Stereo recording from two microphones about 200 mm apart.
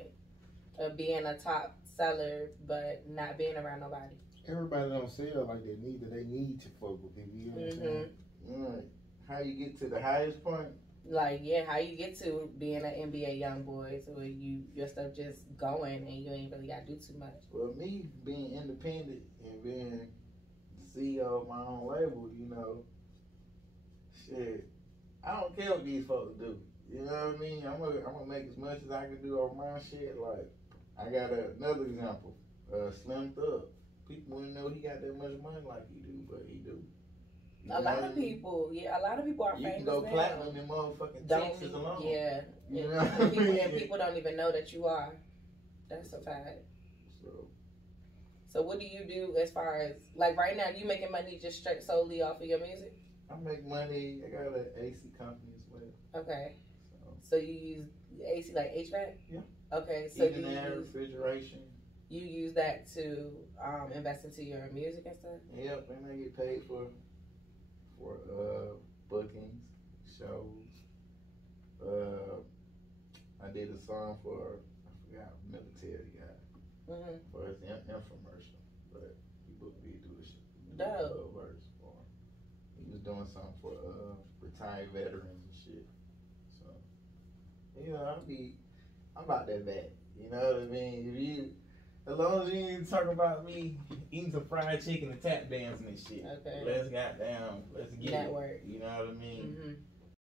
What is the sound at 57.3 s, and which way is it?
A woman's voice, 5° left (ahead or behind).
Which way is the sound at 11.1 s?
5° left (ahead or behind).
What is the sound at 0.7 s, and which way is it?
A woman's voice, 5° left (ahead or behind).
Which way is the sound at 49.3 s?
5° left (ahead or behind).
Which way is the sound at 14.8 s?
5° left (ahead or behind).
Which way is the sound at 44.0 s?
Centre (ahead or behind).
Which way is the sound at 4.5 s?
25° left (ahead or behind).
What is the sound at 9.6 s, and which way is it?
Speech, 15° right (ahead or behind).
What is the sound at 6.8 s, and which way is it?
Speech, 20° left (ahead or behind).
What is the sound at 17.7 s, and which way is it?
Speech, 15° right (ahead or behind).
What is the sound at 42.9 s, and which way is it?
A man's voice, 15° right (ahead or behind).